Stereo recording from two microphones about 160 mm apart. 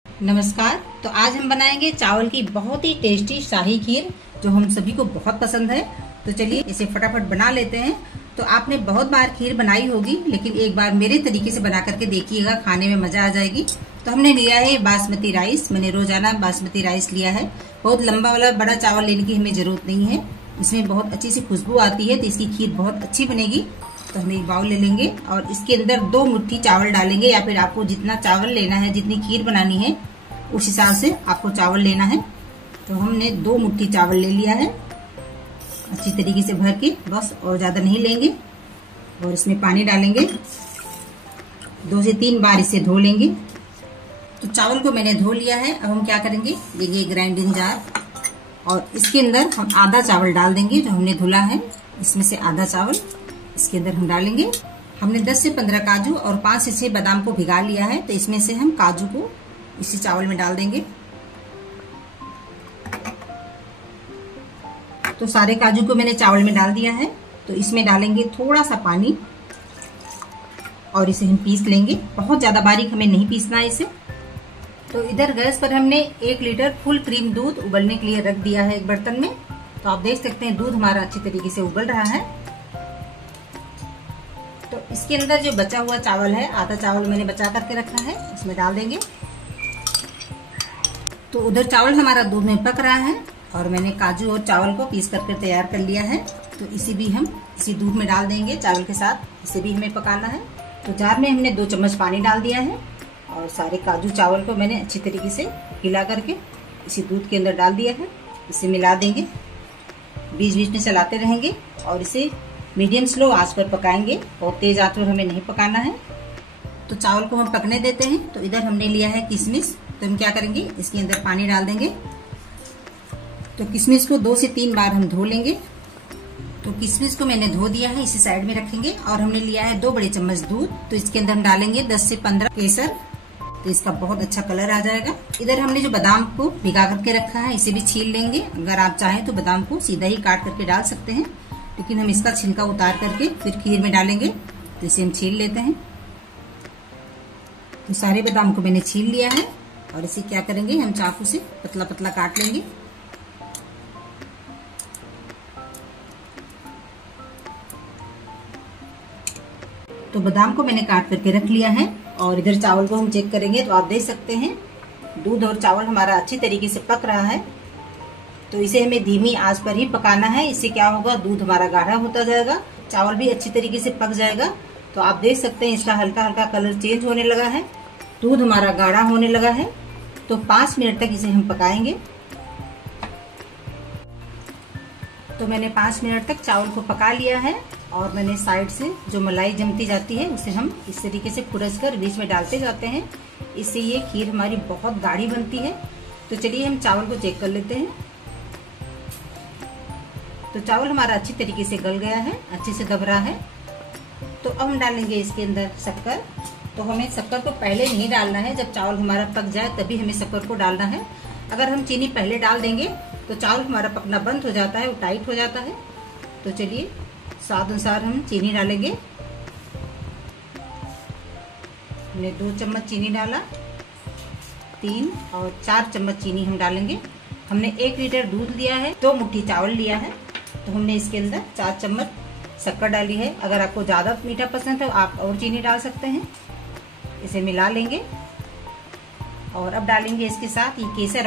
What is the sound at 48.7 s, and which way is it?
Speech, 50° right (ahead or behind).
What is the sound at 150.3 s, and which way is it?
A woman's voice, 65° right (ahead or behind).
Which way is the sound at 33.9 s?
60° right (ahead or behind).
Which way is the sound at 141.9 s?
80° right.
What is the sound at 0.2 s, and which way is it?
A woman's voice, 55° left (ahead or behind).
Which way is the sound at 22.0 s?
70° right (ahead or behind).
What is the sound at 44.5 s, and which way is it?
A woman's voice, 70° right (ahead or behind).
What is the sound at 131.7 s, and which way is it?
A woman's voice, 90° right.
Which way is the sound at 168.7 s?
55° right (ahead or behind).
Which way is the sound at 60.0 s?
85° right.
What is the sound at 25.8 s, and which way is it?
A woman's voice, 60° right (ahead or behind).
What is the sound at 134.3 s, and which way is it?
A woman's voice, 70° right (ahead or behind).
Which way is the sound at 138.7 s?
75° right (ahead or behind).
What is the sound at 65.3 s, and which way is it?
Speech, 40° right (ahead or behind).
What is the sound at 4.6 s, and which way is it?
A woman's voice, 70° right (ahead or behind).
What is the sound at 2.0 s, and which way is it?
A woman's voice, 40° left (ahead or behind).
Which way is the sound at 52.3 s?
45° right (ahead or behind).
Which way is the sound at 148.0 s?
55° right (ahead or behind).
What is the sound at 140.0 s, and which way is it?
A woman's voice, 90° right.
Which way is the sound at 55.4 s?
70° right (ahead or behind).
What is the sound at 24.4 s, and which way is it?
A woman's voice, 75° right (ahead or behind).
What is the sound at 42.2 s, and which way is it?
A woman's voice, 50° right (ahead or behind).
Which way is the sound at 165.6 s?
55° right (ahead or behind).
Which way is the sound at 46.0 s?
65° right (ahead or behind).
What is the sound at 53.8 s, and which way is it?
A woman's voice, 55° right (ahead or behind).